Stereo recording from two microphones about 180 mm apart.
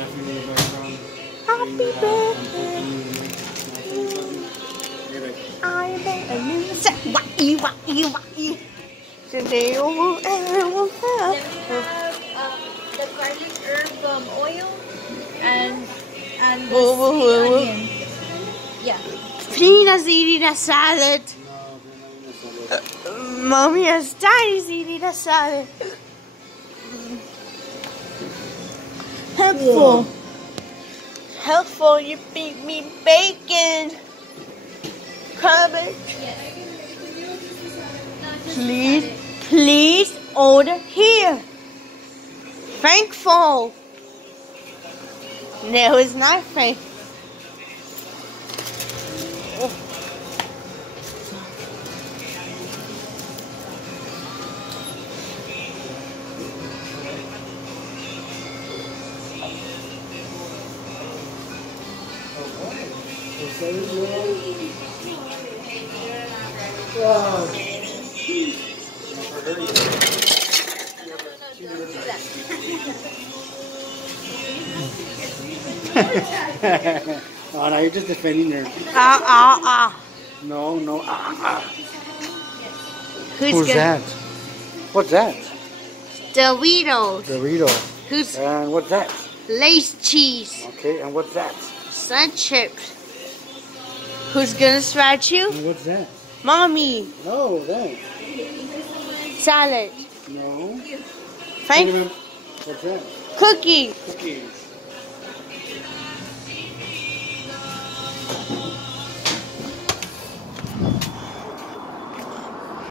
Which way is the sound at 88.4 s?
10° right (ahead or behind).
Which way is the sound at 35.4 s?
15° right (ahead or behind).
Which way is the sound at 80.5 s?
10° right (ahead or behind).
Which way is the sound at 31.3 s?
5° right (ahead or behind).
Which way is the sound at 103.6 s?
5° right (ahead or behind).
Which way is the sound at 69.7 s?
55° right (ahead or behind).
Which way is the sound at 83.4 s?
5° left (ahead or behind).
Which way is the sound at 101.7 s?
Centre (ahead or behind).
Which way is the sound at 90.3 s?
10° right (ahead or behind).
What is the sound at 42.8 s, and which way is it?
A child's voice, 5° left (ahead or behind).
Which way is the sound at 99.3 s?
10° right (ahead or behind).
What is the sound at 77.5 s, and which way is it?
Speech, 55° right (ahead or behind).